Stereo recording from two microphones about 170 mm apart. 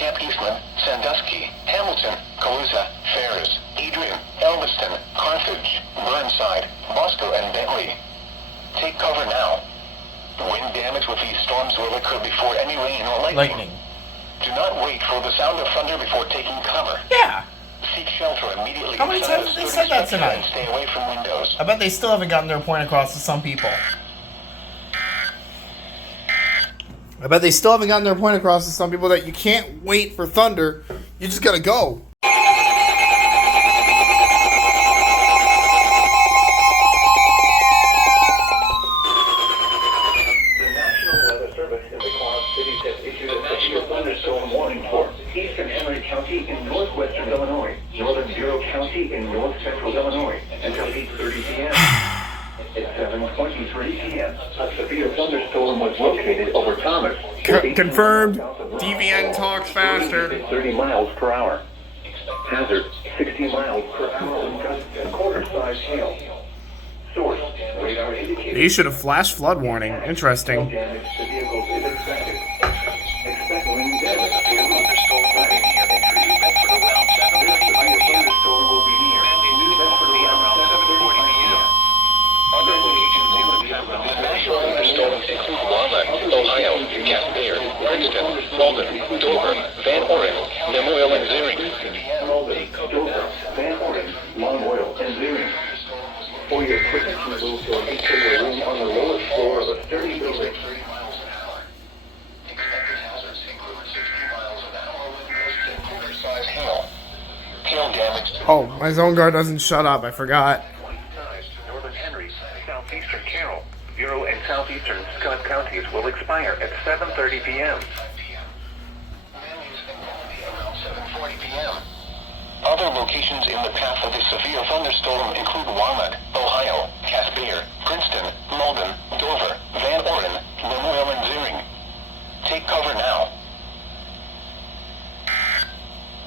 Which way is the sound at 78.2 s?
15° right (ahead or behind).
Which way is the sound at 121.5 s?
5° right (ahead or behind).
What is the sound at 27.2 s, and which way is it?
Speech, 15° right (ahead or behind).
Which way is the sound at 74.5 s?
10° right (ahead or behind).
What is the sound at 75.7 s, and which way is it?
Alarm clock, 15° right (ahead or behind).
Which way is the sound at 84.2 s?
10° right (ahead or behind).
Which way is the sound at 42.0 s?
35° right (ahead or behind).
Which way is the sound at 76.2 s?
15° right (ahead or behind).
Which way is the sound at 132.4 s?
15° right (ahead or behind).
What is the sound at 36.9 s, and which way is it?
Alarm, centre (ahead or behind).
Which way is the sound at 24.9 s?
10° right (ahead or behind).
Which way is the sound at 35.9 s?
20° right (ahead or behind).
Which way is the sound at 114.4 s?
Centre (ahead or behind).